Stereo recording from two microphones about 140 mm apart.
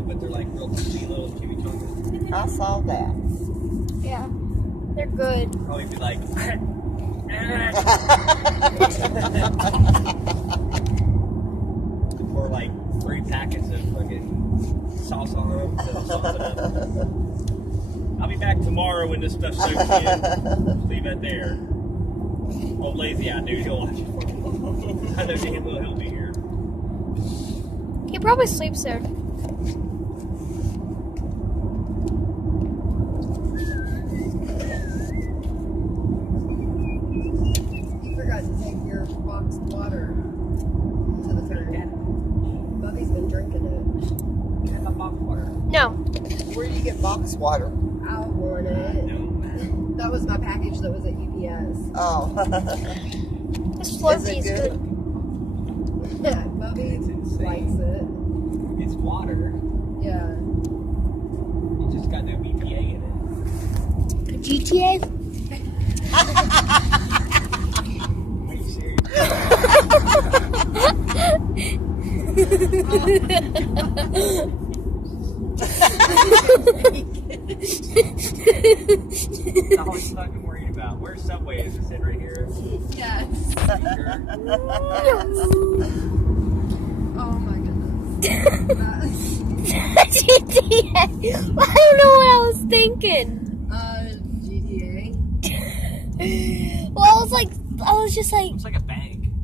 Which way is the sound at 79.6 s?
15° right (ahead or behind).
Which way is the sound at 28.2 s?
5° right (ahead or behind).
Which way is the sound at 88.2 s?
15° right (ahead or behind).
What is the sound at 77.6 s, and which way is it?
Whimper, 5° right (ahead or behind).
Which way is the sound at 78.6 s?
5° right (ahead or behind).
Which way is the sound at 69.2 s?
Centre (ahead or behind).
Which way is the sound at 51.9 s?
25° left (ahead or behind).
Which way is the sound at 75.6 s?
50° left (ahead or behind).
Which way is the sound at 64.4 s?
20° left (ahead or behind).